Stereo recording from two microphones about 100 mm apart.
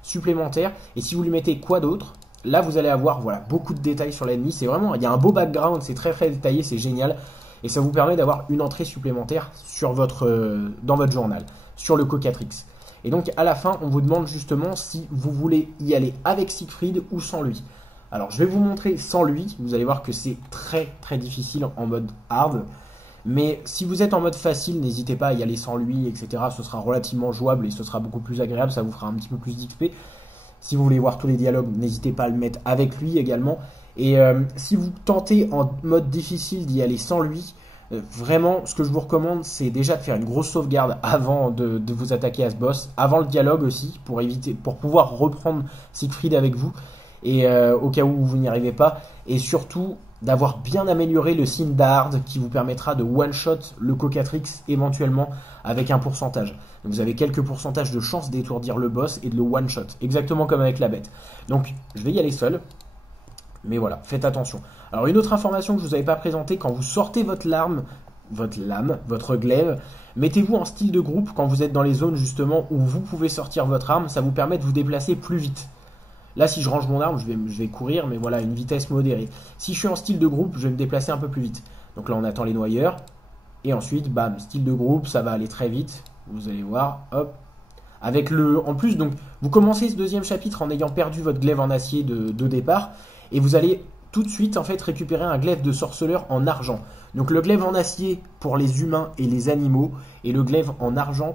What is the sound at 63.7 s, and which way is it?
Speech, 25° left (ahead or behind).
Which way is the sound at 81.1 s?
25° left (ahead or behind).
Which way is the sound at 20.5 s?
25° left (ahead or behind).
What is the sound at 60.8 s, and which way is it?
Speech, 25° left (ahead or behind).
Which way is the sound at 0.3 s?
30° left (ahead or behind).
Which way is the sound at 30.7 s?
25° left (ahead or behind).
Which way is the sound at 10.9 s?
25° left (ahead or behind).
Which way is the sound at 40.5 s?
25° left (ahead or behind).